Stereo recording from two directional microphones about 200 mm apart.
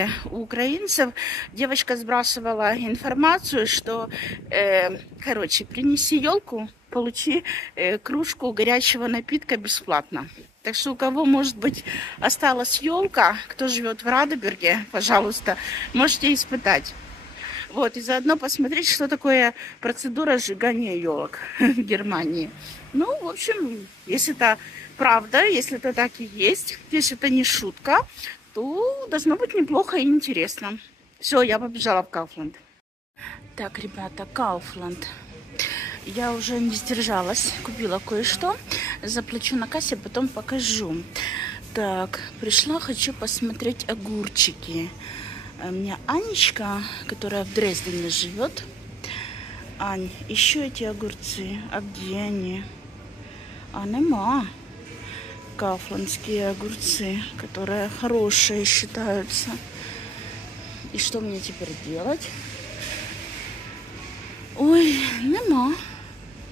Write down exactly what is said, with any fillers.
У украинцев девочка сбрасывала информацию, что, э, короче, принеси елку, получи э, кружку горячего напитка бесплатно. Так что у кого, может быть, осталась елка, кто живет в Радеберге, пожалуйста, можете испытать. Вот, и заодно посмотреть, что такое процедура сжигания елок в Германии. Ну, в общем, если это правда, если это так и есть, если это не шутка, то должно быть неплохо и интересно. Все, я побежала в Kaufland. Так, ребята, Kaufland. Я уже не сдержалась, купила кое-что. Заплачу на кассе, потом покажу. Так, пришла, хочу посмотреть огурчики. У меня Анечка, которая в Дрездене живет. Ань, еще эти огурцы. А где они? А, нема. Кауфландские огурцы, которые хорошие считаются. И что мне теперь делать? Ой, нема.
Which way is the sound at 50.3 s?
35° left (ahead or behind).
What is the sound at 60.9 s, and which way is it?
Speech, 35° left (ahead or behind).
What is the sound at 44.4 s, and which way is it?
A woman's voice, 20° left (ahead or behind).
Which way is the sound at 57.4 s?
20° left (ahead or behind).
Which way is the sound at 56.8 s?
35° left (ahead or behind).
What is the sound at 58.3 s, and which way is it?
Speech, 35° left (ahead or behind).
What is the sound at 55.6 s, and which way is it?
Speech, 10° left (ahead or behind).